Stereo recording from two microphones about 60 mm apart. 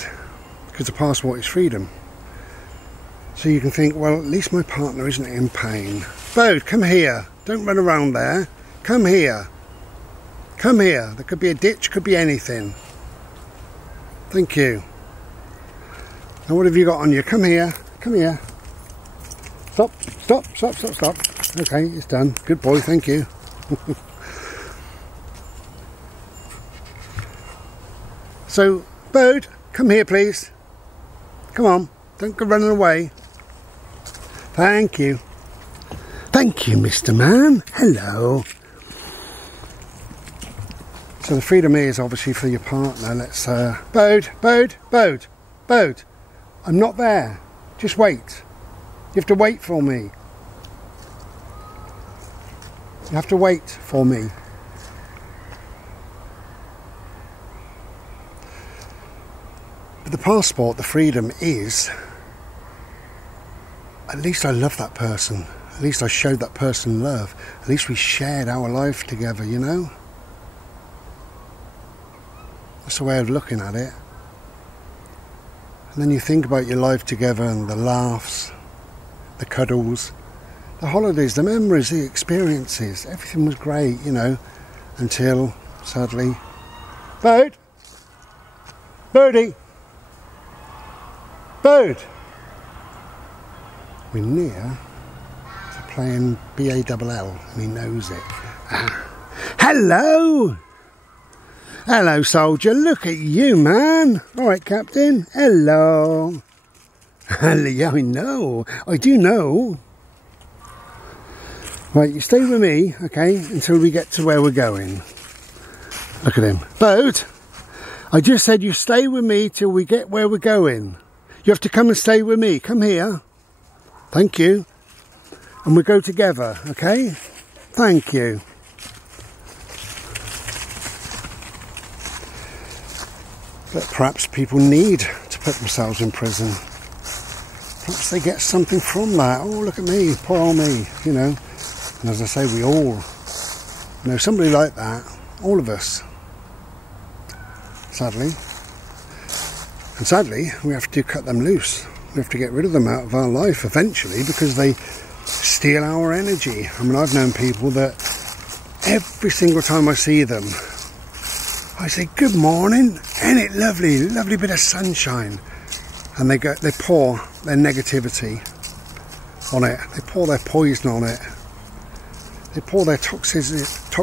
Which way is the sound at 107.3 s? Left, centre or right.
Left.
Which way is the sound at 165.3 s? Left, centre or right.
Right.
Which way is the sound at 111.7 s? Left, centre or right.
Left.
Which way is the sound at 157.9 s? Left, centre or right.
Right.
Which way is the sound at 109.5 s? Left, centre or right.
Left.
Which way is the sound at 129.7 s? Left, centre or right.
Right.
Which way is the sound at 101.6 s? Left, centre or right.
Centre.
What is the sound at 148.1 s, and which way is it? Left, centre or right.
Speech, right.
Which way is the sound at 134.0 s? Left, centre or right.
Centre.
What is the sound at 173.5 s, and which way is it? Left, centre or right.
Speech, right.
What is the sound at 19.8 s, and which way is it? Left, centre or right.
Speech, left.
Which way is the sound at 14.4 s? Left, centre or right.
Centre.